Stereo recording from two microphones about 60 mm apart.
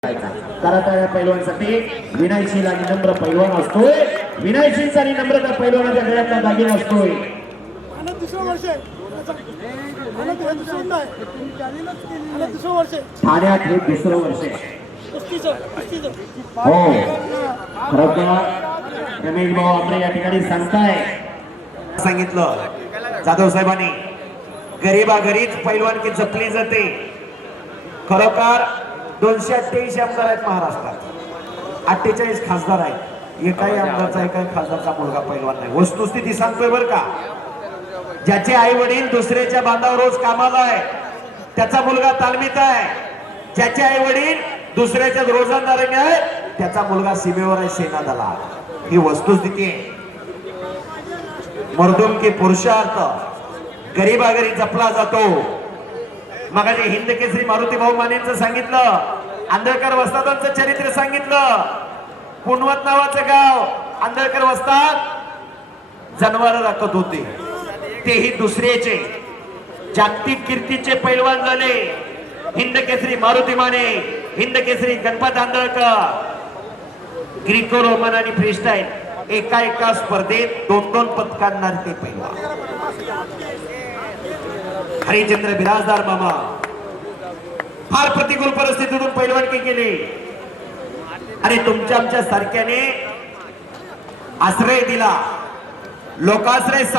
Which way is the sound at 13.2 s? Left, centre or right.
Centre.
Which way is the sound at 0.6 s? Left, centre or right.
Centre.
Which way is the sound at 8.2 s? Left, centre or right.
Right.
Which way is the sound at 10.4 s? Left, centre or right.
Right.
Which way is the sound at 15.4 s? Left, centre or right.
Right.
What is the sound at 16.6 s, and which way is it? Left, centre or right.
A man's voice, centre.